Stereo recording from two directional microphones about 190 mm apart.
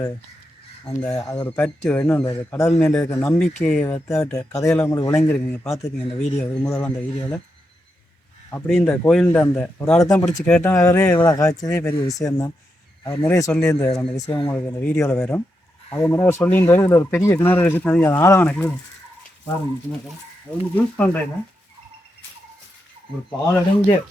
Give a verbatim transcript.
அந்த அது ஒரு பற்று என்னன்றது கடவுள் மேலே இருக்க நம்பிக்கையை வைத்தாட்டு கதையெல்லாம் உங்களுக்கு விளங்கிருக்கீங்க, பார்த்துருக்கீங்க இந்த வீடியோ முதல்ல அந்த வீடியோவில். அப்படின்ற கோயில்ன்ற அந்த ஒரு ஆள் தான் பிடிச்சி கேட்டோம், அவரே இவ்வளோ காய்ச்சதே பெரிய விஷயம்தான். அவர் நிறைய சொல்லியிருந்தார் அந்த விஷயம் உங்களுக்கு அந்த வீடியோவில் வரும். அதே மாதிரி அவர் சொல்லியிருந்தார் இதில் ஒரு பெரிய கிணறு இருக்குது, அது ஆழமான கிணறு பாருங்க. கிணறு அது வந்து யூஸ் பண்ணுறேங்க ஒரு பாலடைஞ்ச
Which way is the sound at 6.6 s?
15° left (ahead or behind).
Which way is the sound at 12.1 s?
15° left (ahead or behind).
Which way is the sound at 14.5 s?
10° left (ahead or behind).